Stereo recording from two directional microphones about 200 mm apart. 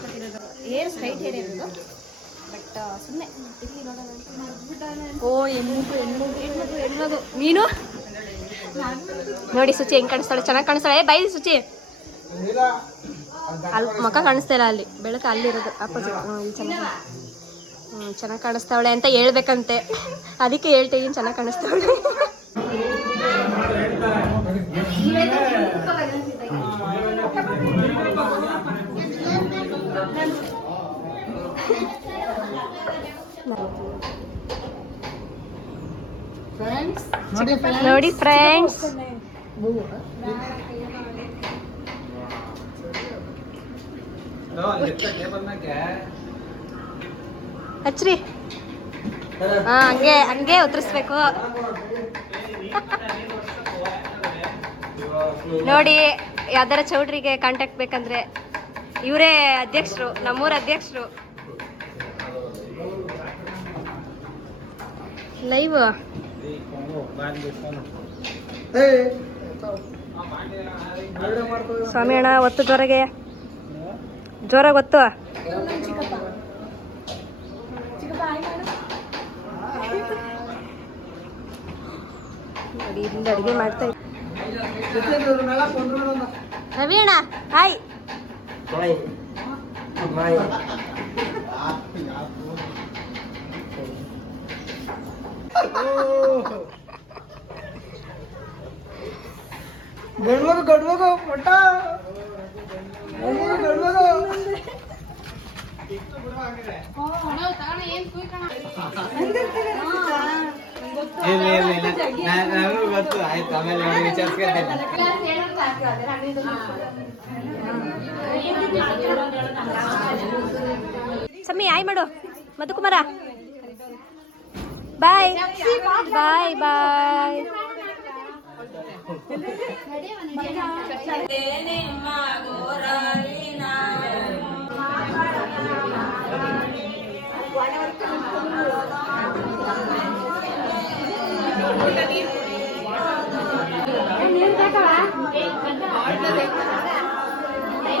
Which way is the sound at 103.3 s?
Centre (ahead or behind).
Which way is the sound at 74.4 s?
10° right (ahead or behind).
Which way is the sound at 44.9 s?
25° right (ahead or behind).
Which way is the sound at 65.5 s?
20° right (ahead or behind).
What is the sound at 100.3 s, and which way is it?
A woman's voice, centre (ahead or behind).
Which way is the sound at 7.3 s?
Centre (ahead or behind).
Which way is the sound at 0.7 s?
Centre (ahead or behind).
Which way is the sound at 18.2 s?
20° right (ahead or behind).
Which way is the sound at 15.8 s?
15° right (ahead or behind).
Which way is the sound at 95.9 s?
Centre (ahead or behind).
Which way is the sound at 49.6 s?
Centre (ahead or behind).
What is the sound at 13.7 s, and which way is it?
Speech, 15° right (ahead or behind).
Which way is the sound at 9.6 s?
5° right (ahead or behind).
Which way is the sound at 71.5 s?
10° right (ahead or behind).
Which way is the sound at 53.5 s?
Centre (ahead or behind).